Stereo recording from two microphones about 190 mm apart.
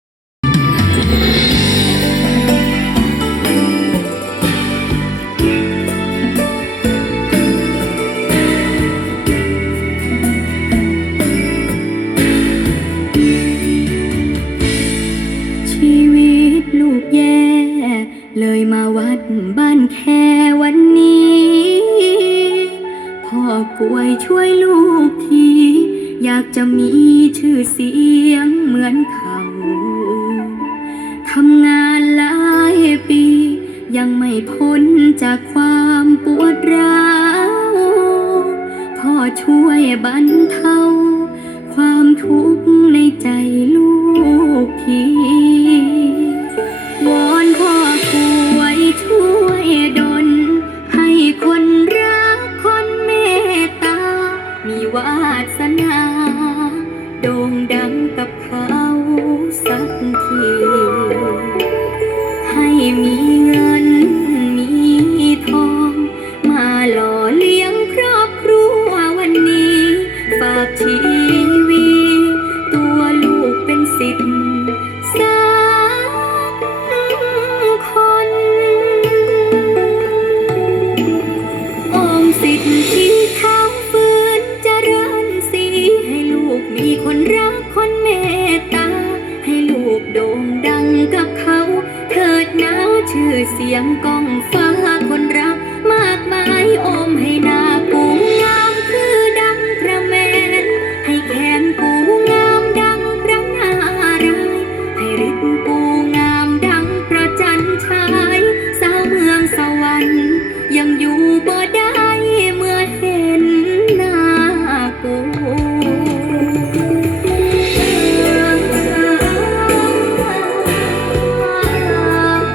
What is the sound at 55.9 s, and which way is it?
Music, 35° left (ahead or behind).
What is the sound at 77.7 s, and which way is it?
Music, 30° left (ahead or behind).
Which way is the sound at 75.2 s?
30° left (ahead or behind).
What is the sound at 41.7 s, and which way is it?
Music, 30° left (ahead or behind).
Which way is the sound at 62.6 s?
30° left (ahead or behind).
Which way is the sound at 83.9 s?
35° left (ahead or behind).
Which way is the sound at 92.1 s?
30° left (ahead or behind).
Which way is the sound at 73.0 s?
30° left (ahead or behind).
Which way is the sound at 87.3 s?
30° left (ahead or behind).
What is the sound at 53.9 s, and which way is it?
Music, 15° left (ahead or behind).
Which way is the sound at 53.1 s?
30° left (ahead or behind).